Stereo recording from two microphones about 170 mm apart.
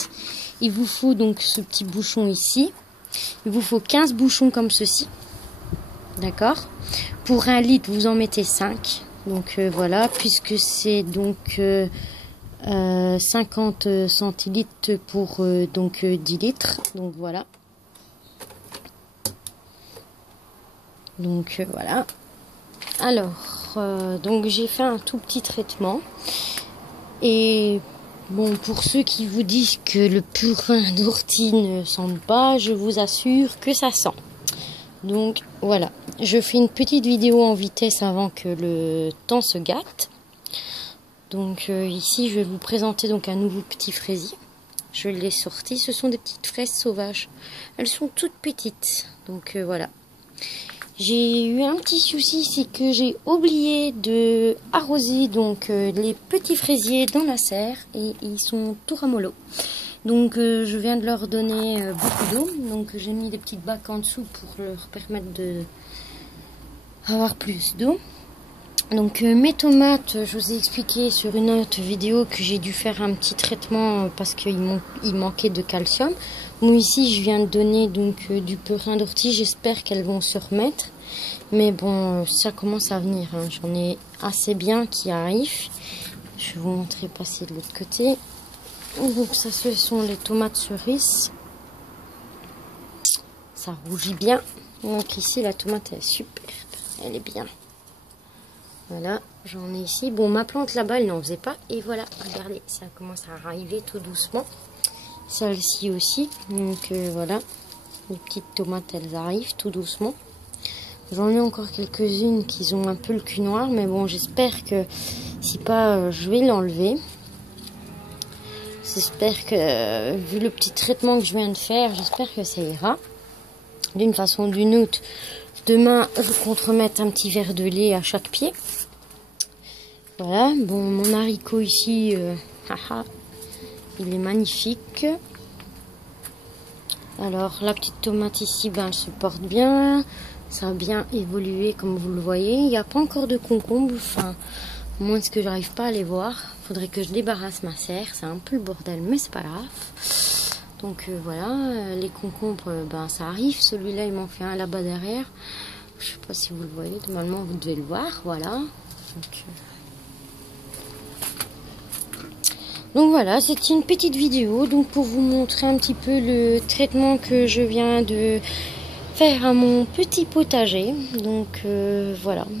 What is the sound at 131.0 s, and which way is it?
Speech, centre (ahead or behind).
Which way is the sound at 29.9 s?
60° left (ahead or behind).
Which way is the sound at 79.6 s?
25° left (ahead or behind).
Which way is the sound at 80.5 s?
20° left (ahead or behind).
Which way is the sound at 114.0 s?
30° right (ahead or behind).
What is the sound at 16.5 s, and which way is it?
Speech, 25° left (ahead or behind).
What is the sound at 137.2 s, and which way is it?
Speech, 10° left (ahead or behind).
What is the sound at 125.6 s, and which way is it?
Speech, 15° right (ahead or behind).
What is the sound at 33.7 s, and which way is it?
Speech, 5° right (ahead or behind).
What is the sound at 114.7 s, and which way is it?
Speech, 10° right (ahead or behind).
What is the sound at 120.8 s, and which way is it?
Speech, 20° left (ahead or behind).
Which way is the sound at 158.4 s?
10° left (ahead or behind).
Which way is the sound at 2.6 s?
5° left (ahead or behind).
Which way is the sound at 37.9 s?
15° left (ahead or behind).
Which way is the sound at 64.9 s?
15° left (ahead or behind).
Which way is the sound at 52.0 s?
Centre (ahead or behind).